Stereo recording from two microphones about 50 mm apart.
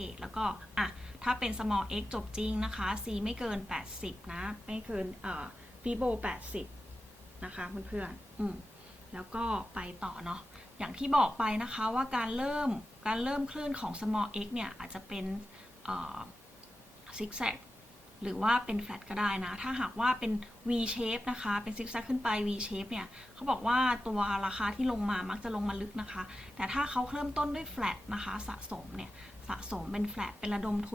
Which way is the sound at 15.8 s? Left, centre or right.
Centre.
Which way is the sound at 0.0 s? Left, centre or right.
Centre.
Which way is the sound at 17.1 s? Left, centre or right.
Centre.